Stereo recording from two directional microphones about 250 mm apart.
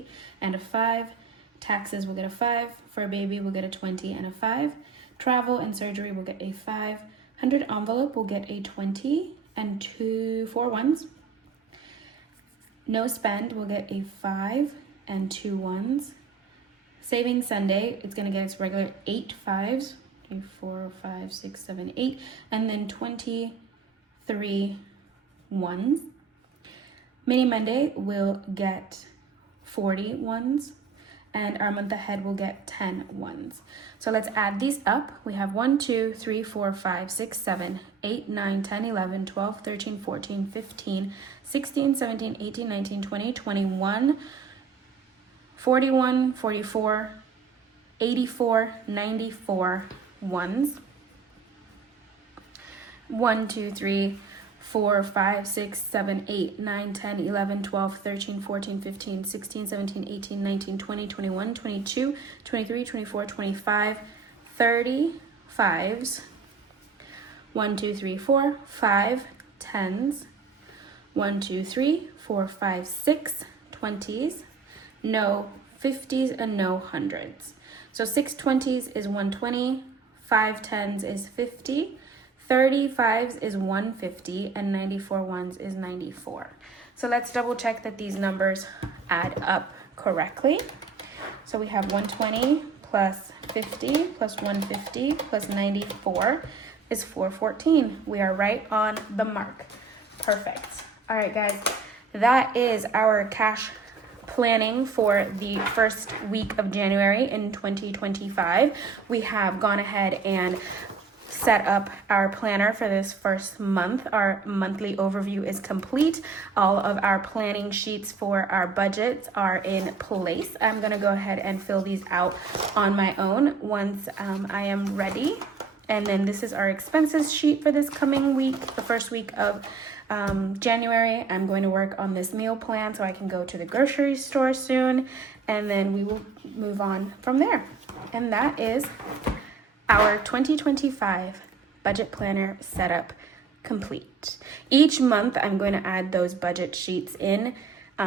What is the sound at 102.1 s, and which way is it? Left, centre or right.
A woman's voice, centre.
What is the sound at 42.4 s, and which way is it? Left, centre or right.
A woman's voice, centre.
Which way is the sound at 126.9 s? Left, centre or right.
Centre.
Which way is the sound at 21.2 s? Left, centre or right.
Centre.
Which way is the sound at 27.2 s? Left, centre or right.
Centre.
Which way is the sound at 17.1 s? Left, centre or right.
Centre.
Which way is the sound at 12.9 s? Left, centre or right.
Centre.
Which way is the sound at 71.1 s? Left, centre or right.
Centre.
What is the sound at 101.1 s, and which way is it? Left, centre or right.
Speech, centre.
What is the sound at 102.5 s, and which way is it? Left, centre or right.
Speech, centre.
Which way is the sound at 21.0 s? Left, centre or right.
Centre.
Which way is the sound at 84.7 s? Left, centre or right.
Centre.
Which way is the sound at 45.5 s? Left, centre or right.
Centre.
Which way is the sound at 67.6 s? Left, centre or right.
Centre.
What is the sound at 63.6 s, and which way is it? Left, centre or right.
Speech, centre.